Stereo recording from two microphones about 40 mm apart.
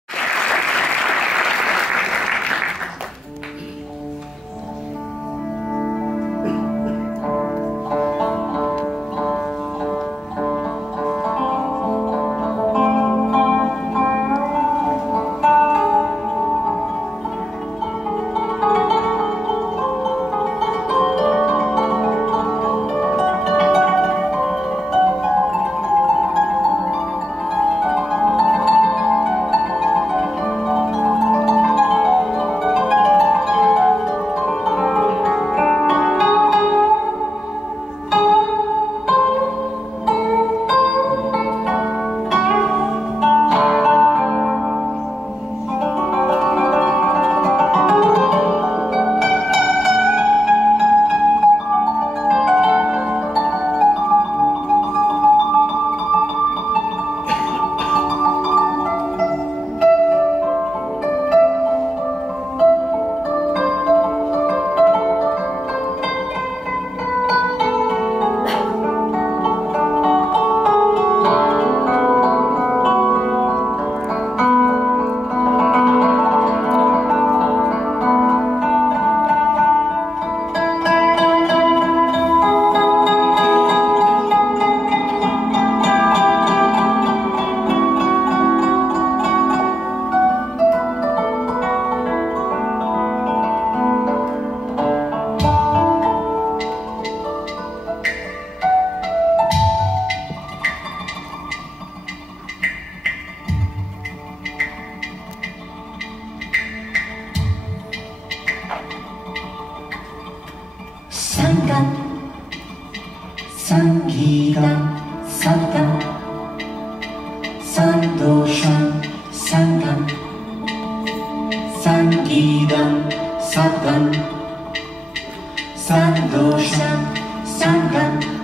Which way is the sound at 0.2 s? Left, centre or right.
Centre.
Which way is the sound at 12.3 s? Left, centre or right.
Centre.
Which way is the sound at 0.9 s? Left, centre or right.
Centre.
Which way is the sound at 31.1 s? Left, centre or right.
Centre.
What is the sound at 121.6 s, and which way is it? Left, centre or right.
Music, centre.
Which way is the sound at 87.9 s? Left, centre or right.
Centre.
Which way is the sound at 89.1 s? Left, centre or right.
Centre.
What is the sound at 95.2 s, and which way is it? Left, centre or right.
Music, centre.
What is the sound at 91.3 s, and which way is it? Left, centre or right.
Music, centre.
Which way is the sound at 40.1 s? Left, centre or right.
Centre.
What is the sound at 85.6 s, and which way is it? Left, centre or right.
Music, centre.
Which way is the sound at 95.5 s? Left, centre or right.
Centre.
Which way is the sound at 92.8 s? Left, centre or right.
Centre.